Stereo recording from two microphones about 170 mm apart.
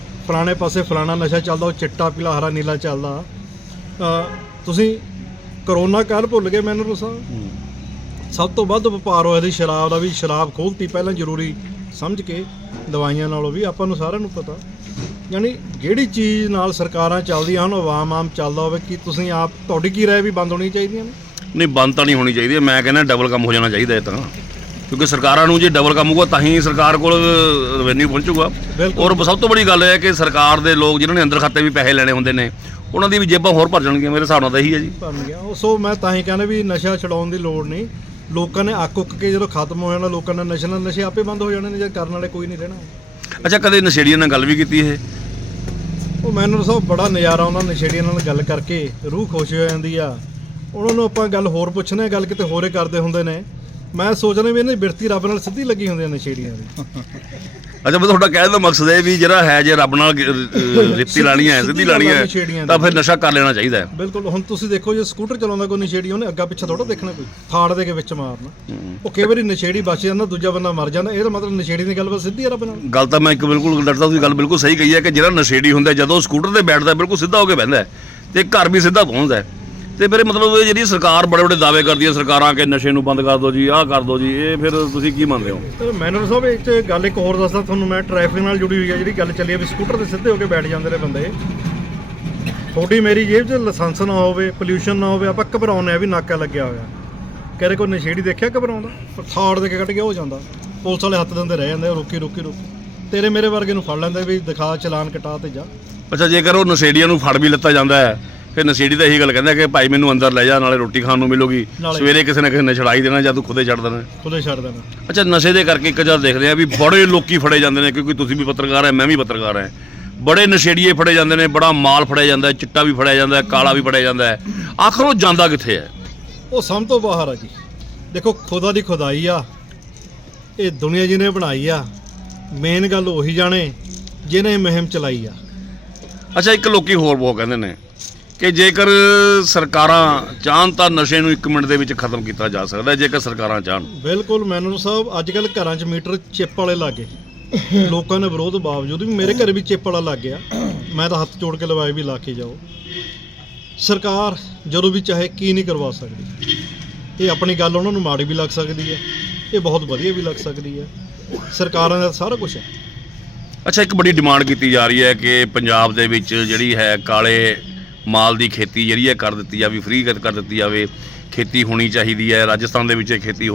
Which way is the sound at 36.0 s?
35° right (ahead or behind).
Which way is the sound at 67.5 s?
40° right (ahead or behind).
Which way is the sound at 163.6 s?
10° right (ahead or behind).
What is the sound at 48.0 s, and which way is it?
A man's voice, 10° right (ahead or behind).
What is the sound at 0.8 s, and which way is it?
Speech, 5° right (ahead or behind).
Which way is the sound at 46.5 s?
Centre (ahead or behind).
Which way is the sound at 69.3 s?
40° right (ahead or behind).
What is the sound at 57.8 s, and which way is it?
A man's voice, 10° right (ahead or behind).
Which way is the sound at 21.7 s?
5° right (ahead or behind).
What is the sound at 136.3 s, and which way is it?
A man's voice, 5° right (ahead or behind).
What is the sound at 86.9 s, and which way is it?
A man's voice, centre (ahead or behind).